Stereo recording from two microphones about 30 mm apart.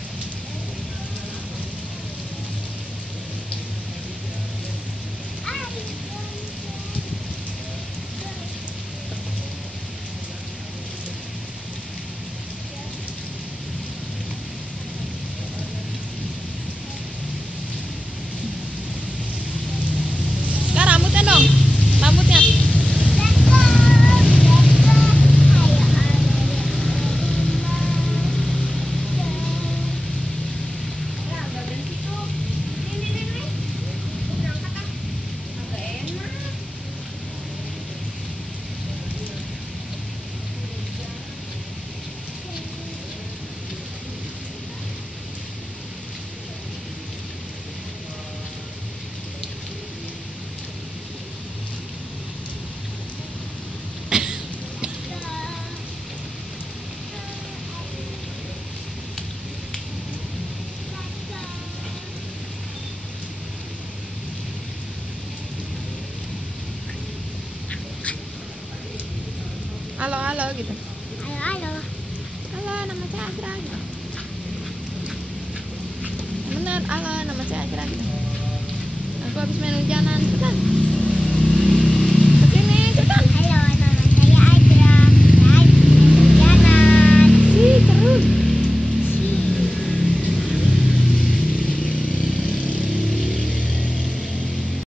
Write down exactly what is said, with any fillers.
Halo halo gitu. Halo halo. Halo, nama saya Azra gitu. Bener, halo, nama saya Azra gitu. Aku habis main hujanan, cepetan. Kesini, cepetan. Halo, nama saya Azra. Saya habis main hujanan. Ih, terus.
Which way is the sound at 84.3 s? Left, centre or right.
Left.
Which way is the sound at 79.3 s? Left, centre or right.
Right.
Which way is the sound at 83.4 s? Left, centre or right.
Left.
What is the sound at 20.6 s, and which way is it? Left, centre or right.
Vehicle, right.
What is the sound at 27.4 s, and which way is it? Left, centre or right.
Vehicle, centre.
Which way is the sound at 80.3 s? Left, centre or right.
Right.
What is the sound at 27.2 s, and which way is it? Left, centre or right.
Vehicle, left.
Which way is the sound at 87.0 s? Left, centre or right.
Left.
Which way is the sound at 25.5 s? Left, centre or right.
Left.